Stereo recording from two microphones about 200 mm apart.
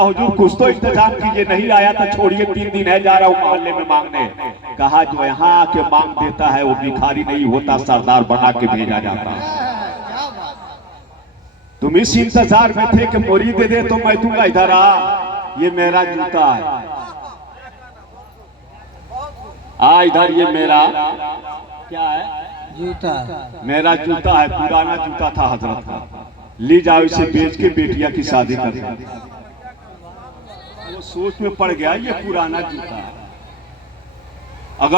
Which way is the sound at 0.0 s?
45° right (ahead or behind).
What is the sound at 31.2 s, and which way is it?
A man's voice, 45° right (ahead or behind).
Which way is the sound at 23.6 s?
45° right (ahead or behind).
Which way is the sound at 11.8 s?
45° right (ahead or behind).